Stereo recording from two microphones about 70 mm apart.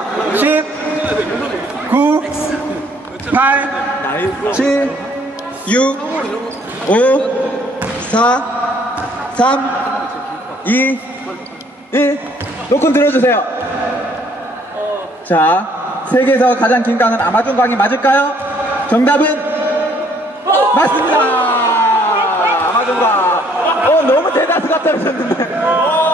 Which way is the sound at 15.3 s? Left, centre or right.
Left.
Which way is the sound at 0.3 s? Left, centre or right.
Right.